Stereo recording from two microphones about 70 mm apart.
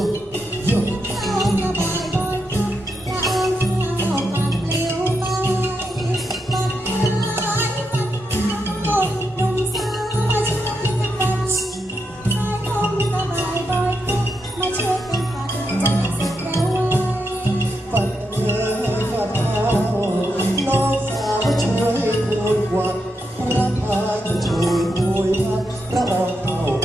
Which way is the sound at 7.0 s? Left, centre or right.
Right.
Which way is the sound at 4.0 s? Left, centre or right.
Right.